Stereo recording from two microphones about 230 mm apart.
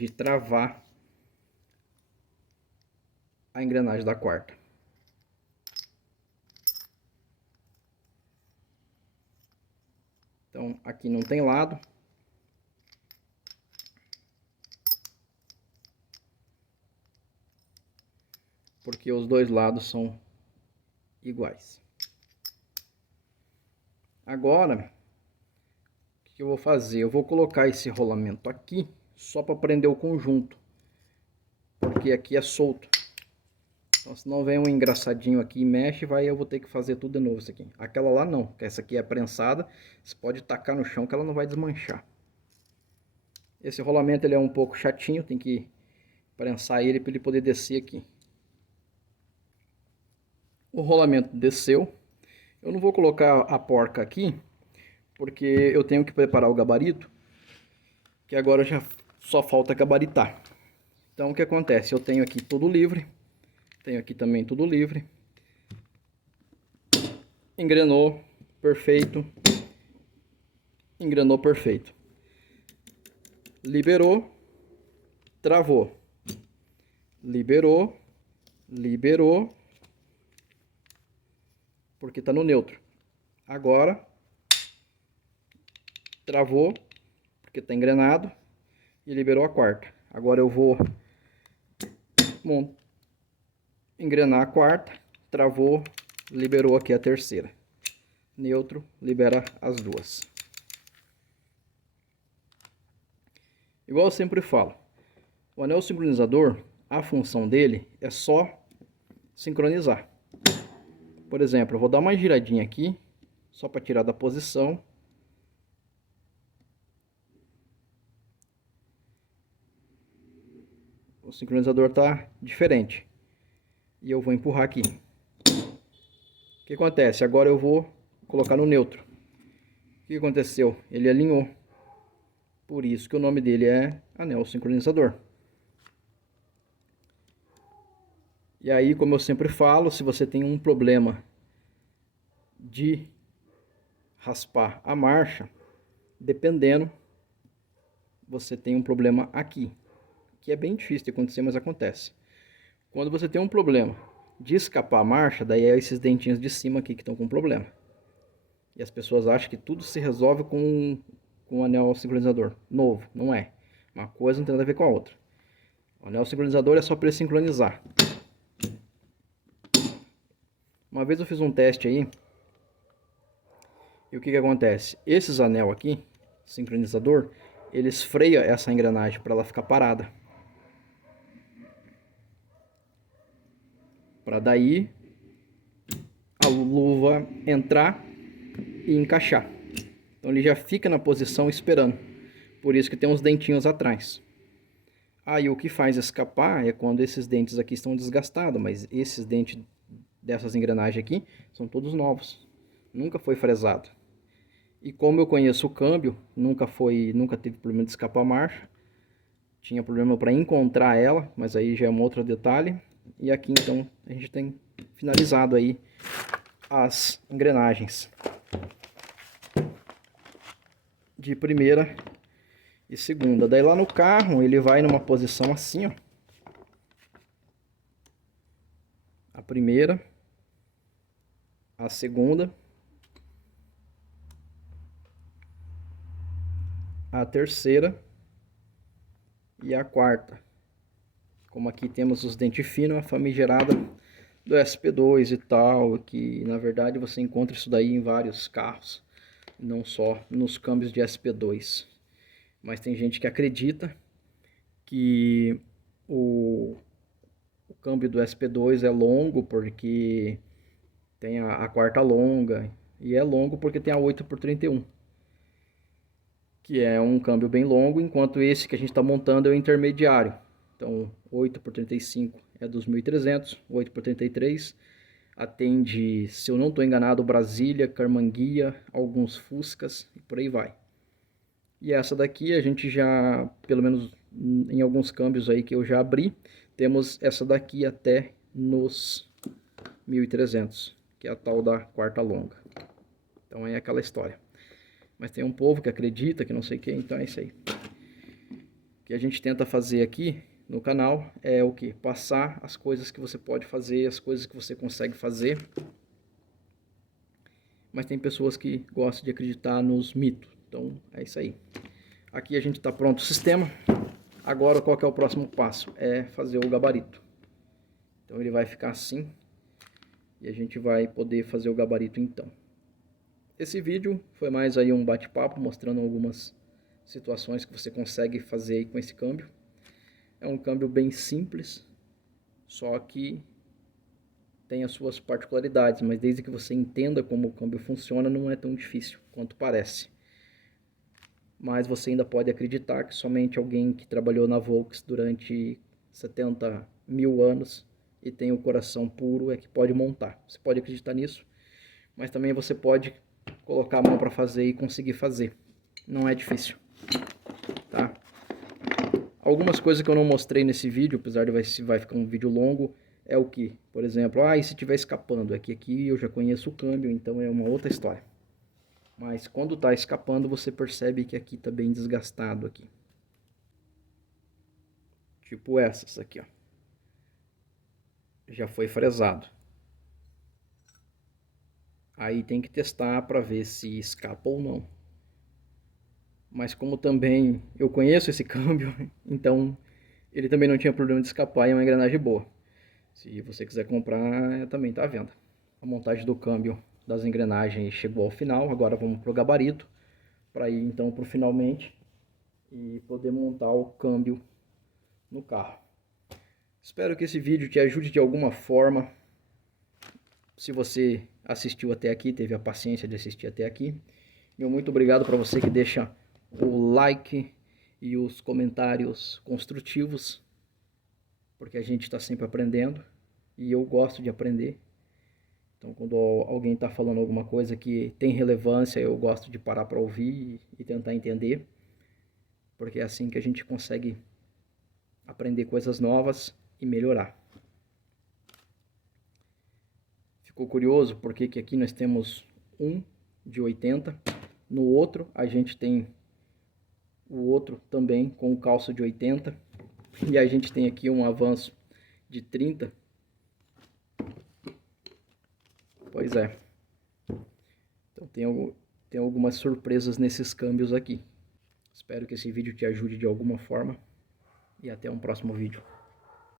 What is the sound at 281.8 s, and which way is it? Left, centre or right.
Speech, right.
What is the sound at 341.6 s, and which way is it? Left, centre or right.
Speech, right.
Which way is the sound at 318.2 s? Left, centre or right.
Right.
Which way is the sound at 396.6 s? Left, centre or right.
Right.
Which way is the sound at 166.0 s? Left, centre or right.
Right.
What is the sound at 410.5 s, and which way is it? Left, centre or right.
Speech, right.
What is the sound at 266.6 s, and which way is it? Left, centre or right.
Speech, right.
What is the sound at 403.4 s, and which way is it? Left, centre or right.
Speech, right.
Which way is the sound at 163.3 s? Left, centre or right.
Right.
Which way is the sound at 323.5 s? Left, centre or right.
Right.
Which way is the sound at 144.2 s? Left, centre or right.
Right.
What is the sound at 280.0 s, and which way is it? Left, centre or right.
Speech, right.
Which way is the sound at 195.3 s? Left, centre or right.
Right.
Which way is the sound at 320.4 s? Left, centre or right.
Right.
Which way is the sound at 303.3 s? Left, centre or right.
Right.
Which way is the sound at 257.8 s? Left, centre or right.
Right.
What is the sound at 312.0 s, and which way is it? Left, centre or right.
Speech, right.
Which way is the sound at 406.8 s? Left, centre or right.
Right.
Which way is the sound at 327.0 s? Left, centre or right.
Right.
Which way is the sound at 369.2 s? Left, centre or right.
Right.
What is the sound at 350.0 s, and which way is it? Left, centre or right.
Speech, right.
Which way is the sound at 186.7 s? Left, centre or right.
Right.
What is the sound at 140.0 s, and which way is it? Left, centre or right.
Speech, right.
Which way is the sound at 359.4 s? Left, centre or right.
Right.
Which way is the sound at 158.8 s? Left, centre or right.
Right.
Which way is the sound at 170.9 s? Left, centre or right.
Right.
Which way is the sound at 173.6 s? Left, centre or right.
Right.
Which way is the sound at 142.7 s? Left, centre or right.
Right.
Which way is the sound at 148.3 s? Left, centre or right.
Right.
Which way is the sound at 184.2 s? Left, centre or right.
Right.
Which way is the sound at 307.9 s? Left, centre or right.
Right.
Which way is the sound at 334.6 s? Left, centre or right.
Right.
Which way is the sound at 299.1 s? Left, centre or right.
Right.